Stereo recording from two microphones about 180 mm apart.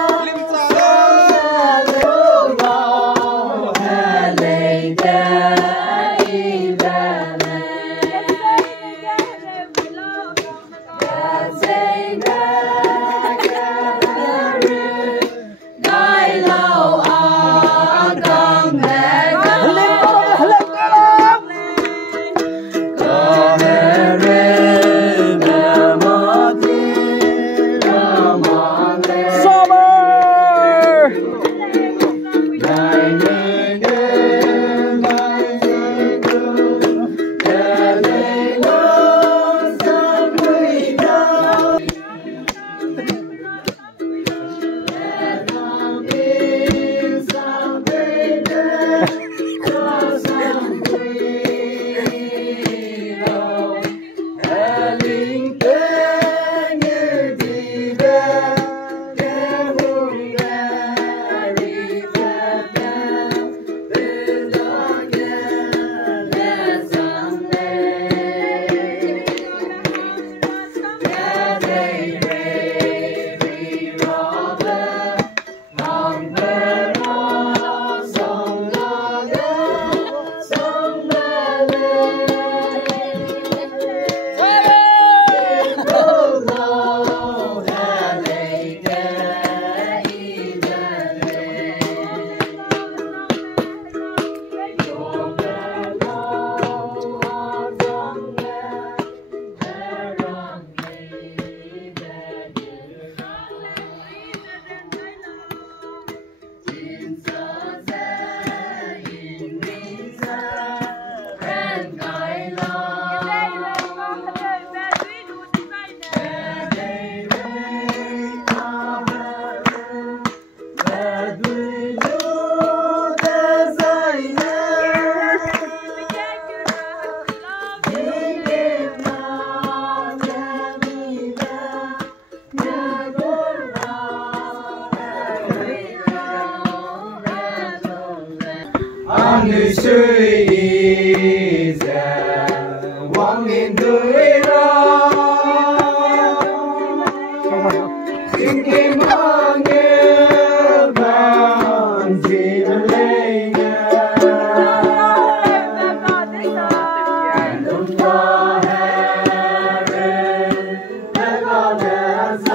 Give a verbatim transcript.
Under is one in the thinking on the bounds in the lane and the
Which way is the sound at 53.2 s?
60° left (ahead or behind).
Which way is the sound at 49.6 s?
65° left (ahead or behind).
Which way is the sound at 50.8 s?
60° left (ahead or behind).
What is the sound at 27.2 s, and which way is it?
Music, 45° left (ahead or behind).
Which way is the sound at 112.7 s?
Centre (ahead or behind).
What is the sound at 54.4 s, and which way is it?
Music, 65° left (ahead or behind).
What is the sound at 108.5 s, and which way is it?
Singing, 45° left (ahead or behind).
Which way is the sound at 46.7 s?
60° left (ahead or behind).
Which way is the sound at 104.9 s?
65° left (ahead or behind).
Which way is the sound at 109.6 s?
35° left (ahead or behind).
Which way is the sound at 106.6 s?
60° left (ahead or behind).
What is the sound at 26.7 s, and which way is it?
Music, 25° left (ahead or behind).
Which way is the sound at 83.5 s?
30° left (ahead or behind).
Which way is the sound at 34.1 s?
65° left (ahead or behind).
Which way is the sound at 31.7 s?
65° left (ahead or behind).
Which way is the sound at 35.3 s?
65° left (ahead or behind).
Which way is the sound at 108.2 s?
75° left (ahead or behind).